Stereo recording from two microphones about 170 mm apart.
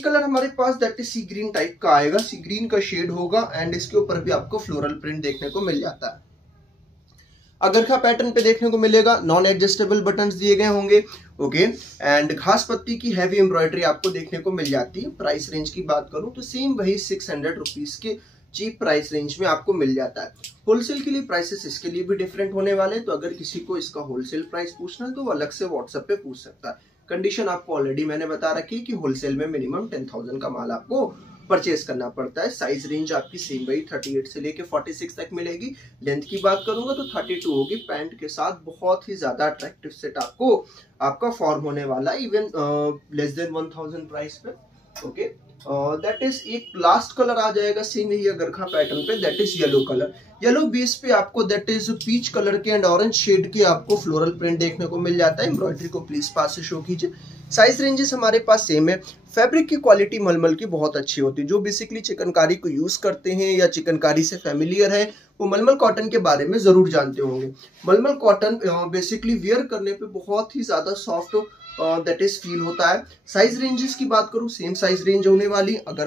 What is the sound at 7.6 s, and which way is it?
Speech, 35° left (ahead or behind).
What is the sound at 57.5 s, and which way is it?
Speech, 20° left (ahead or behind).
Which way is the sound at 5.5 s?
35° left (ahead or behind).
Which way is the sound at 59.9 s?
15° left (ahead or behind).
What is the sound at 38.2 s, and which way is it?
Speech, 5° left (ahead or behind).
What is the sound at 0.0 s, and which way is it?
Speech, 5° right (ahead or behind).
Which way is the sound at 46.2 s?
5° right (ahead or behind).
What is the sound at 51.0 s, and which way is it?
A man's voice, 20° left (ahead or behind).